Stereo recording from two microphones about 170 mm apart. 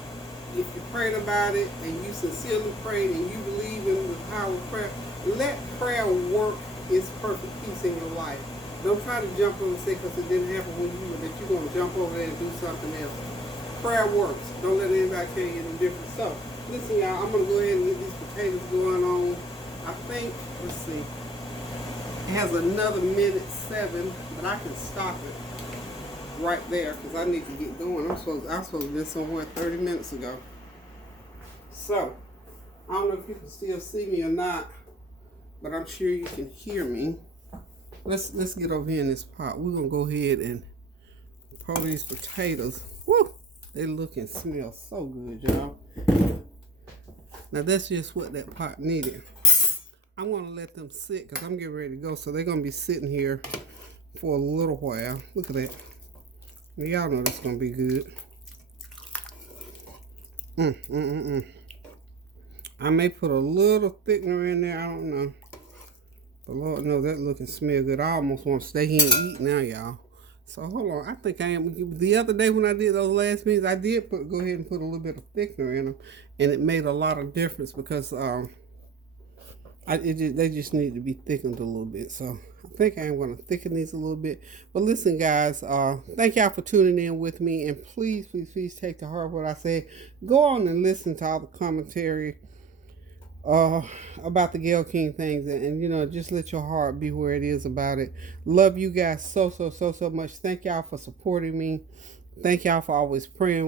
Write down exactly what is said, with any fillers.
if you prayed about it and you sincerely prayed and you believe in the power of prayer, let prayer work its perfect peace in your life. Don't try to jump over and say because it didn't happen when you were that you're going to jump over there and do something else. Prayer works. Don't let anybody tell you anything different. So, listen, y'all, I'm going to go ahead and get these potatoes going on. I think, let's see, it has another minute seven, but I can stop it right there because I need to get going. I'm supposed, I'm supposed to be somewhere thirty minutes ago. So, I don't know if you can still see me or not, but I'm sure you can hear me. Let's let's get over here in this pot. We're gonna go ahead and pour these potatoes. Woo! They look and smell so good, y'all. Now that's just what that pot needed. I'm gonna let them sit because I'm getting ready to go. So they're gonna be sitting here for a little while. Look at that. Y'all know that's gonna be good. Mm, mm, mm, mm. I may put a little thickener in there. I don't know. But Lord knows that look and smell good. I almost want to stay here and eat now, y'all. So hold on. I think I am. The other day when I did those last meals, I did put go ahead and put a little bit of thickener in them, and it made a lot of difference because um, I it just, they just need to be thickened a little bit. So I think I am going to thicken these a little bit. But listen, guys, uh, thank y'all for tuning in with me, and please, please, please take to heart what I say. Go on and listen to all the commentary uh about the Gayle King things, and, and you know, just let your heart be where it is about it. Love you guys so so so so much. Thank y'all for supporting me. Thank y'all for always praying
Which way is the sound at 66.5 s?
70° right (ahead or behind).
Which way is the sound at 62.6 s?
75° right (ahead or behind).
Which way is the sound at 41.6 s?
90° right.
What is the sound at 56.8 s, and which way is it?
Cutlery, 80° right.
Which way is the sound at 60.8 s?
90° right.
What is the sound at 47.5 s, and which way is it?
Speech, 90° right.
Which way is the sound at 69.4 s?
90° right.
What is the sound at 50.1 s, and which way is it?
Cutlery, 90° right.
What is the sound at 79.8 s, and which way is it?
A man's voice, 60° right (ahead or behind).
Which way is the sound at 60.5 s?
90° right.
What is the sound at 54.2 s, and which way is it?
Speech, 75° right (ahead or behind).